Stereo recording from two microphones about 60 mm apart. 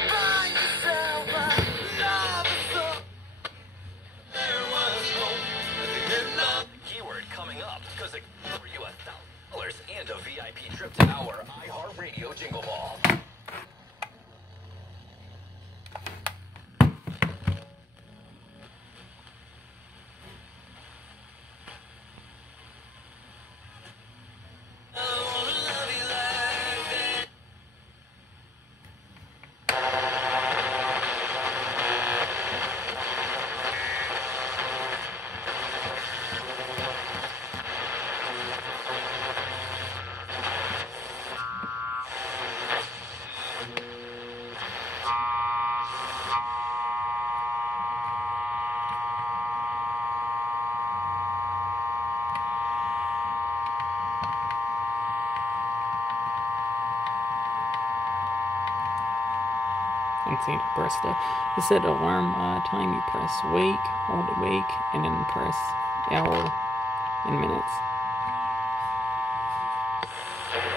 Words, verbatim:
Keyword coming up, because it for you a thousand dollars and a V I P trip to our iHeartRadio Jingle Ball. See to press the, the set alarm uh, time. You press wake, hold it wake, and then press hour and minutes.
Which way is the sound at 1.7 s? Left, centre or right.
Right.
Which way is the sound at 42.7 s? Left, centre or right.
Right.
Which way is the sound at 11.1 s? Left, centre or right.
Right.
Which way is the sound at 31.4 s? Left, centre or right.
Right.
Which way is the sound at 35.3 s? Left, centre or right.
Right.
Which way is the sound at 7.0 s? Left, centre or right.
Right.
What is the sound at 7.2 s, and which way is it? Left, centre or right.
Radio, right.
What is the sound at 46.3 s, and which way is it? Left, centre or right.
Buzzer, right.